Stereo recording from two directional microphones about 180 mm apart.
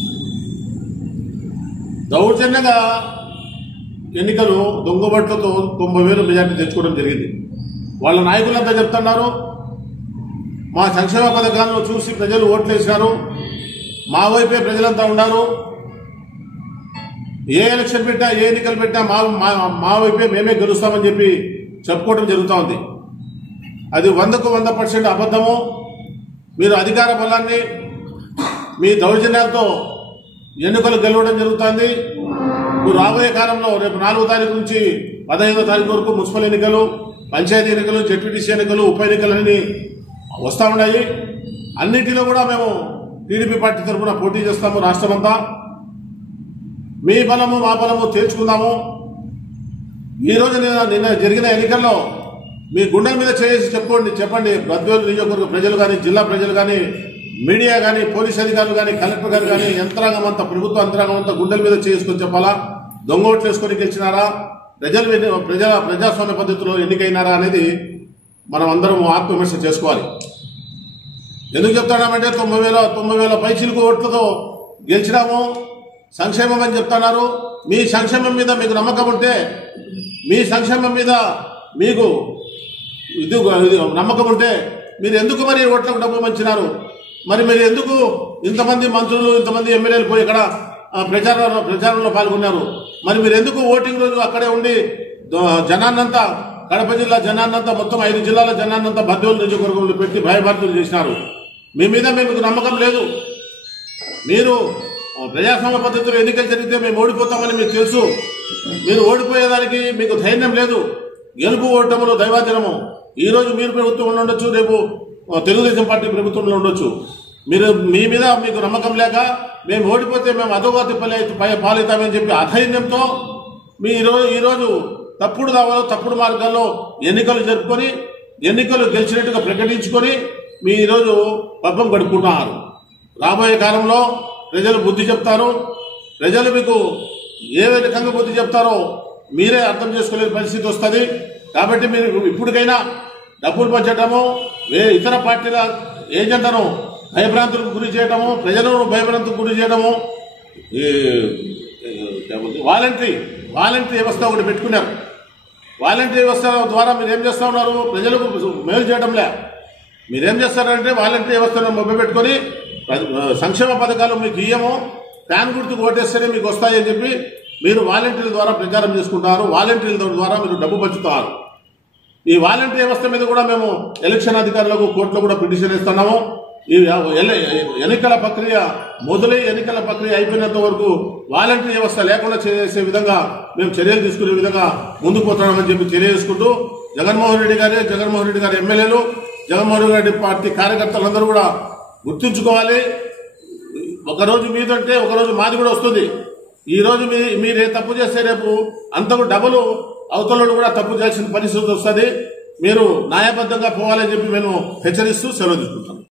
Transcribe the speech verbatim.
దౌర్జన్యంగా ఎన్నికలు దొంగబట్లతో తొంభై వేలు మెజార్టీ తెచ్చుకోవడం జరిగింది. వాళ్ళ నాయకులంతా చెప్తున్నారు, మా సంక్షేమ పథకాలను చూసి ప్రజలు ఓట్లేశారు, మా వైపే ప్రజలంతా ఉన్నారు, ఏ ఎలక్షన్ పెట్టా ఏ ఎన్నికలు పెట్టా మా మా వైపే మేమే గెలుస్తామని చెప్పి చెప్పుకోవడం జరుగుతూ ఉంది. అది వందకు వంద పర్సెంట్ అబద్ధము. మీరు అధికార బలాన్ని మీ దౌర్జన్యాలతో ఎన్నికలు గెలవడం జరుగుతుంది. ఇప్పుడు రాబోయే కాలంలో రేపు నాలుగో తారీఖు నుంచి పదహైదో తారీఖు వరకు మున్సిపల్ ఎన్నికలు, పంచాయతీ ఎన్నికలు, జెడ్పీటీసీ ఎన్నికలు, ఉప ఎన్నికలన్నీ వస్తూ ఉన్నాయి. అన్నింటిలో కూడా మేము టీడీపీ పార్టీ తరఫున పోటీ చేస్తాము. రాష్ట్రమంతా మీ బలము మా బలము తేల్చుకుందాము. ఈరోజు నిన్న జరిగిన ఎన్నికల్లో మీ గుండెల మీద చేసి చెప్పుకోండి చెప్పండి బద్వేలు నియోజకవర్గ ప్రజలు కానీ, జిల్లా ప్రజలు కానీ, మీడియా కానీ, పోలీస్ అధికారులు కానీ, కలెక్టర్ గారు కానీ, యంత్రాంగం అంతా, ప్రభుత్వ యంత్రాంగం అంతా గుండెల మీద చేసుకొని చెప్పాలా, దొంగ ఓట్లు వేసుకొని గెలిచినారా, ప్రజలు ప్రజల ప్రజాస్వామ్య పద్ధతిలో ఎన్నికైనారా అనేది మనం అందరం ఆత్మవిమర్శ చేసుకోవాలి. ఎందుకు చెప్తున్నామంటే తొంభై వేల తొంభై వేల పైచిలకు ఓట్లతో గెలిచినాము, సంక్షేమం అని చెప్తున్నారు. మీ సంక్షేమం మీద మీకు నమ్మకం ఉంటే, మీ సంక్షేమం మీద మీకు ఇది నమ్మకం ఉంటే మీరు ఎందుకు మరి ఓట్లకు డబ్బు మంచినారు? మరి మీరు ఎందుకు ఇంతమంది మంత్రులు, ఇంతమంది ఎమ్మెల్యేలు పోయి ఇక్కడ ప్రచారంలో ప్రచారంలో పాల్గొన్నారు? మరి మీరు ఎందుకు ఓటింగ్ రోజు అక్కడే ఉండి జనాన్నంతా, కడప జిల్లా జనాన్నంతా, మొత్తం ఐదు జిల్లాల జనాన్నంతా బద్వేలు నియోజకవర్గంలో పెట్టి భయభారతులు చేసినారు? మీ మీద మీకు నమ్మకం లేదు. మీరు ప్రజాస్వామ్య పద్ధతిలో ఎన్నికలు జరిగితే మేము ఓడిపోతామని మీకు తెలుసు. మీరు ఓడిపోయేదానికి మీకు ధైర్యం లేదు. గెలుపు ఓటములు దైవాధీనము. ఈ రోజు మీరు ప్రభుత్వంలో ఉండొచ్చు, రేపు తెలుగుదేశం పార్టీ ప్రభుత్వంలో ఉండొచ్చు. మీరు మీ మీద మీకు నమ్మకం లేక మేము ఓడిపోతే మేము అధోగతి పాలితామని చెప్పి అధైర్యంతో మీ ఈరోజు ఈరోజు తప్పుడు దావాలో, తప్పుడు మార్గాల్లో ఎన్నికలు జరుపుకొని ఎన్నికలు గెలిచినట్టుగా ప్రకటించుకొని మీ ఈరోజు పబ్బం గడుపుకుంటున్నారు. రాబోయే కాలంలో ప్రజలు బుద్ధి చెప్తారు. ప్రజలు మీకు ఏ విధంగా బుద్ధి చెప్తారో మీరే అర్థం చేసుకునే పరిస్థితి వస్తుంది. కాబట్టి మీరు ఇప్పటికైనా డబ్బులు పంచడము, ఇతర పార్టీల ఏజెంట్లను భయభ్రాంతులకు గురి చేయడము, ప్రజలను భయభ్రాంతులకు గురి చేయడము, వాలంటరీ వాలంటరీ వ్యవస్థ ఒకటి పెట్టుకున్నారు. వాలంటరీ వ్యవస్థ ద్వారా మీరు ఏం చేస్తూ ఉన్నారు? ప్రజలకు మేలు చేయడంలే. మీరేం చేస్తారంటే వాలంటరీ వ్యవస్థను మొబ్బెట్టుకొని సంక్షేమ పథకాలు మీకు ఇయ్యము, ఫ్యాన్ గుర్తుకు ఓటేస్తేనే మీకు వస్తాయని చెప్పి మీరు వాలంటీర్ల ద్వారా ప్రచారం చేసుకుంటారు. వాలంటీర్ల ద్వారా మీరు డబ్బు పంచుతారు. ఈ వాలంటీర్ వ్యవస్థ మీద కూడా మేము ఎలక్షన్ అధికారులకు కోర్టులో కూడా పిటిషన్ ఇస్తున్నాము. ఈ ఎన్నికల ప్రక్రియ మొదలై ఎన్నికల ప్రక్రియ అయిపోయినంత వరకు వాలంటీర్ వ్యవస్థ లేకుండా చేసే విధంగా మేము చర్యలు తీసుకునే విధంగా ముందుకు పోతున్నామని చెప్పి తెలియజేసుకుంటూ జగన్మోహన్ రెడ్డి గారి జగన్మోహన్ రెడ్డి గారి ఎమ్మెల్యేలు, జగన్మోహన్ రెడ్డి పార్టీ కార్యకర్తలందరూ కూడా గుర్తుంచుకోవాలి. ఒకరోజు మీదంటే ఒకరోజు మాది కూడా వస్తుంది. ఈ రోజు మీ మీరే తప్పు చేస్తే రేపు అంతకు డబుల్ అవతలలో కూడా తప్పు చేయాల్సిన పరిస్థితి వస్తుంది. మీరు న్యాయబద్ధంగా పోవాలని చెప్పి మేము హెచ్చరిస్తూ సెలవు తీసుకుంటాం.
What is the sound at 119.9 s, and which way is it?
A man's voice, 30° right (ahead or behind).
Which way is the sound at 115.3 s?
30° right (ahead or behind).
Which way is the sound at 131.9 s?
35° right (ahead or behind).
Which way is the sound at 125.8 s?
10° right (ahead or behind).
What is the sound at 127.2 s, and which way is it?
A man's voice, 30° right (ahead or behind).